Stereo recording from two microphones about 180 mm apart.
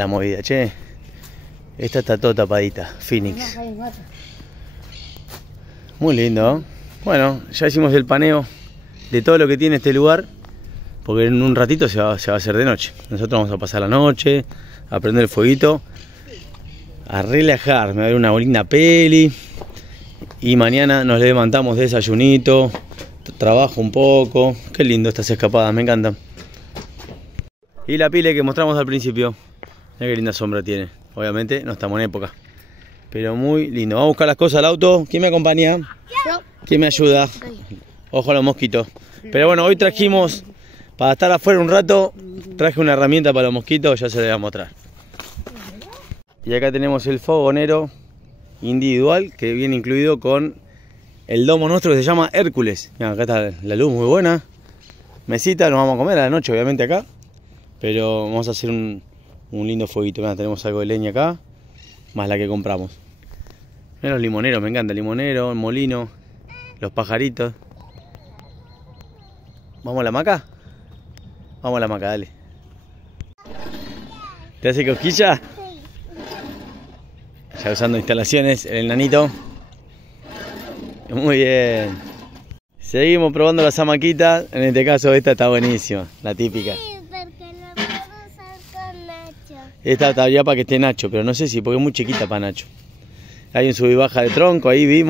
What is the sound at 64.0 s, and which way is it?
Speech, 20° right (ahead or behind).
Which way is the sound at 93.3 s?
25° right (ahead or behind).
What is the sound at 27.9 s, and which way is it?
Speech, 15° right (ahead or behind).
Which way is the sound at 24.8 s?
30° right (ahead or behind).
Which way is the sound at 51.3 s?
35° right (ahead or behind).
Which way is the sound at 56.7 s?
30° right (ahead or behind).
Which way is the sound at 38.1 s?
40° right (ahead or behind).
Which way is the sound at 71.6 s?
15° right (ahead or behind).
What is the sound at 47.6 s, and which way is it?
Speech, 15° right (ahead or behind).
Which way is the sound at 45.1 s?
15° left (ahead or behind).